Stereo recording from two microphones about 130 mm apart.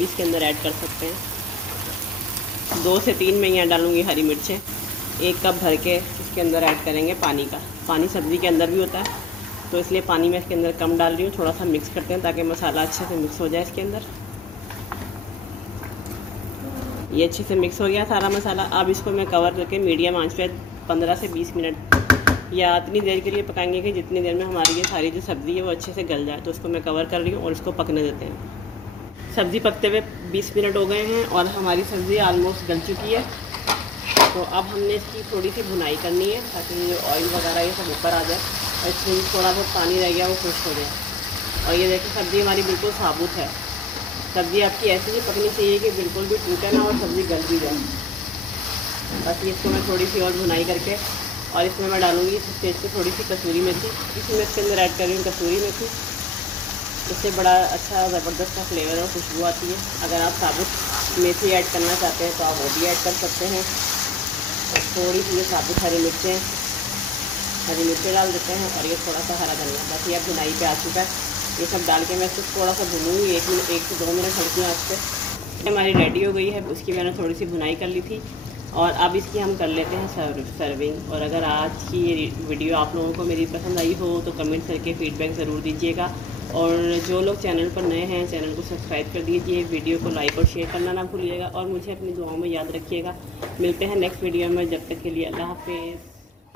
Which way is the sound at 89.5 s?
55° right (ahead or behind).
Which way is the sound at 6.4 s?
90° left.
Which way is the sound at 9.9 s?
75° left (ahead or behind).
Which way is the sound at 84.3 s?
60° right (ahead or behind).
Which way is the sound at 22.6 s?
65° left (ahead or behind).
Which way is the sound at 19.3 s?
65° left (ahead or behind).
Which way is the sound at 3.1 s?
75° left (ahead or behind).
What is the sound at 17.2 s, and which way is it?
A woman's voice, 65° left (ahead or behind).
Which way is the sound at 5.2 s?
75° left (ahead or behind).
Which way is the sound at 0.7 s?
65° right (ahead or behind).